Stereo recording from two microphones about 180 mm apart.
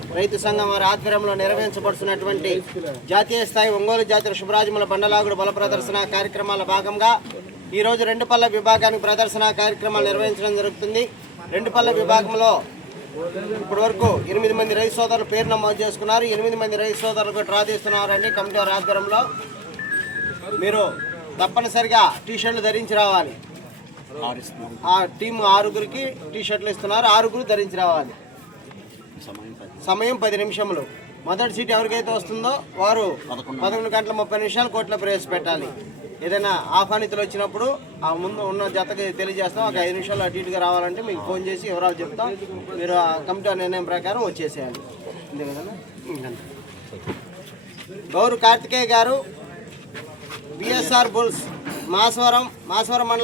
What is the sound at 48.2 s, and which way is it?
A man's voice, 35° left (ahead or behind).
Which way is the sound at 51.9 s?
35° left (ahead or behind).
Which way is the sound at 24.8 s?
35° left (ahead or behind).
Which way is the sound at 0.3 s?
35° left (ahead or behind).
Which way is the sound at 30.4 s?
40° left (ahead or behind).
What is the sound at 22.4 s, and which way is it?
A man's voice, 35° left (ahead or behind).